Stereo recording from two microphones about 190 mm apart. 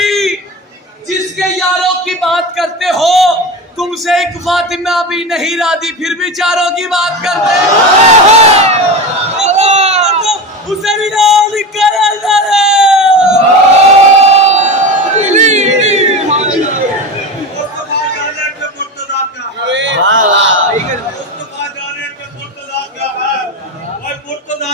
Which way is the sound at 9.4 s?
35° right (ahead or behind).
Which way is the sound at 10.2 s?
Centre (ahead or behind).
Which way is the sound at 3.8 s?
Centre (ahead or behind).